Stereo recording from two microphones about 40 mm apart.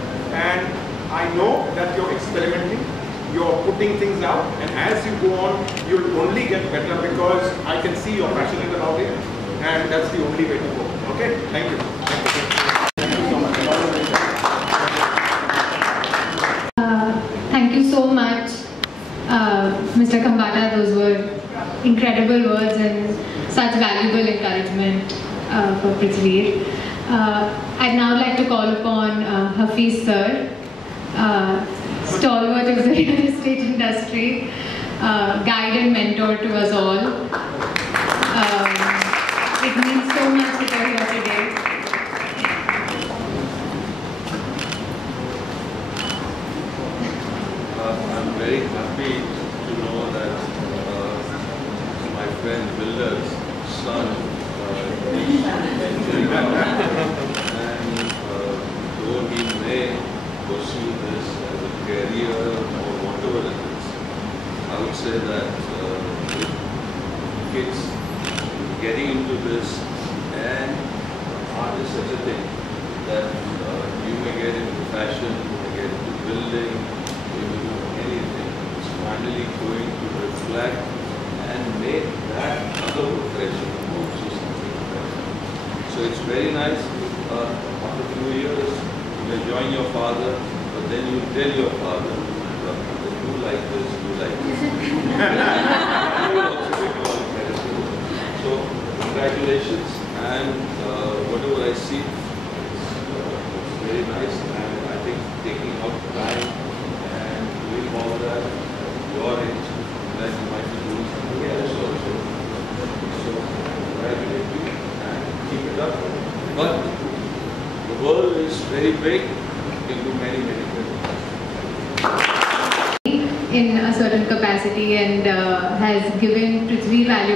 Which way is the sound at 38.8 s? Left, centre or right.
Centre.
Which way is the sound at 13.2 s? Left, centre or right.
Centre.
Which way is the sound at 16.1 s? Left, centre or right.
Centre.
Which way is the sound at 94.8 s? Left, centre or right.
Centre.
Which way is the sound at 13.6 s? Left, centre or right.
Centre.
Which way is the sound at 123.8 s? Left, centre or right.
Centre.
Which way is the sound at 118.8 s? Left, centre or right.
Centre.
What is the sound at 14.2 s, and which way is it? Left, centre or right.
Applause, centre.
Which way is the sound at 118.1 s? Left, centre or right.
Centre.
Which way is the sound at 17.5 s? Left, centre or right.
Centre.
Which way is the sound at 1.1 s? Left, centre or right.
Centre.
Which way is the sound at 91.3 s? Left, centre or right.
Centre.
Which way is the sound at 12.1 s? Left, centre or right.
Centre.